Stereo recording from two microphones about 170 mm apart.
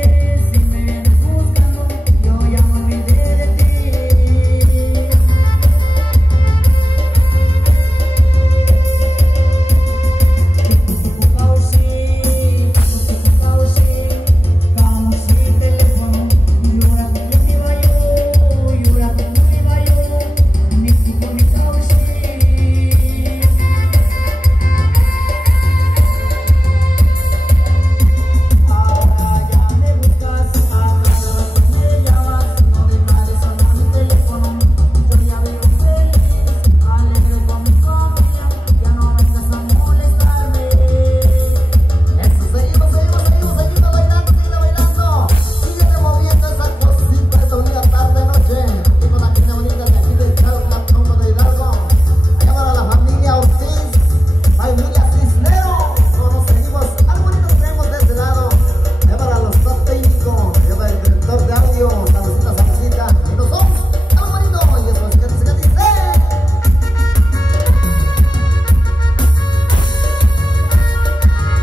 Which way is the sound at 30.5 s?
40° left (ahead or behind).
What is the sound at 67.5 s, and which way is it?
Music, 25° left (ahead or behind).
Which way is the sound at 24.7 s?
55° left (ahead or behind).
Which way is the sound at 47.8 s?
30° left (ahead or behind).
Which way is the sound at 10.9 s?
35° left (ahead or behind).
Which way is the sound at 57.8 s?
20° left (ahead or behind).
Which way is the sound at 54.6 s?
20° left (ahead or behind).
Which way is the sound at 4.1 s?
25° left (ahead or behind).